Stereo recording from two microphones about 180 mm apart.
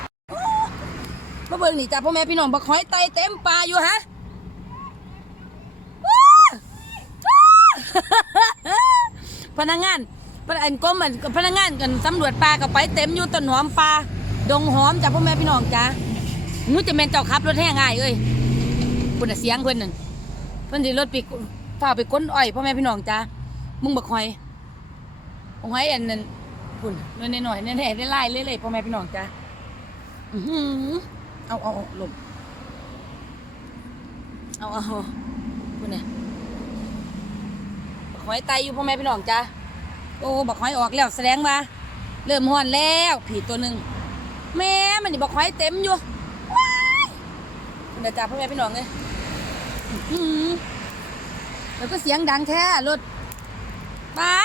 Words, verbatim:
มาเบิ่งนี่จ้าพ่อแม่พี่น้องบักหอยไตเต็มปลาอยู่ฮะพนักงานอันก้มอันพนักงานกันสำรวจปลากับไปเต็มอยู่ต้นหอมปลาดงหอมจ้าพ่อแม่พี่น้องจ้านู้จะเป็นเจ้าขับรถแห้งง่ายเอ้ยคุณเสียงเพื่อนนั่นเพื่อนที่รถปีฝ่าไปก้นอ้อยพ่อแม่พี่น้องจ้ามึงบักหอยหอยอันนั้นคุณเงินหน่อยแน่ๆได้ไล่เรื่อยๆพ่อแม่พี่น้องจ้าเอาเอาลมเอาเอาคุณเนี่ยบักหอยไตอยู่พ่อแม่พี่น้องจ้าโอ้บักหอยออกแล้วแสดงว่าเริ่มห้อนแล้วผีตัวหนึ่งแม่มันนี่บักหอยเต็มอยู่คุณจ้าพ่อแม่พี่น้องเลยแล้วก็เสียงดังแท้รถป้า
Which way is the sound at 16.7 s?
Centre (ahead or behind).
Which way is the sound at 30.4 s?
20° right (ahead or behind).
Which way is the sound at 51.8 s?
15° right (ahead or behind).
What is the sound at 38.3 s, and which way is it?
Speech, centre (ahead or behind).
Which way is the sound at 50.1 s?
15° right (ahead or behind).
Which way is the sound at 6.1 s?
15° right (ahead or behind).